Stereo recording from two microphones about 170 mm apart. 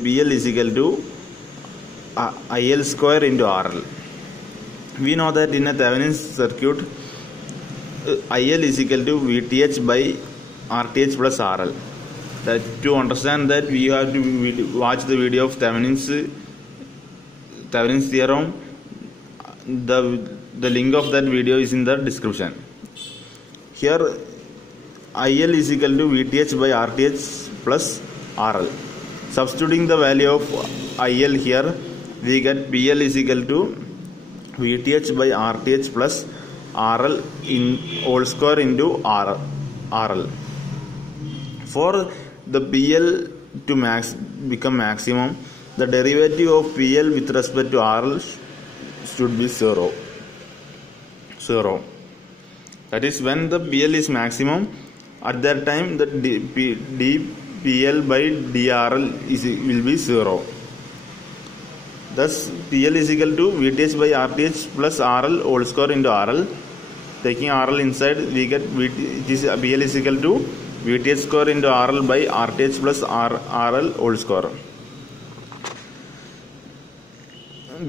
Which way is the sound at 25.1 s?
15° left (ahead or behind).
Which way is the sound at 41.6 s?
20° left (ahead or behind).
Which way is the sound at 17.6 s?
10° left (ahead or behind).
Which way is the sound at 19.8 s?
10° left (ahead or behind).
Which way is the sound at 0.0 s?
15° left (ahead or behind).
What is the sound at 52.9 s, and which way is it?
A man's voice, 10° left (ahead or behind).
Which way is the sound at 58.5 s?
15° left (ahead or behind).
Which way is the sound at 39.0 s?
15° left (ahead or behind).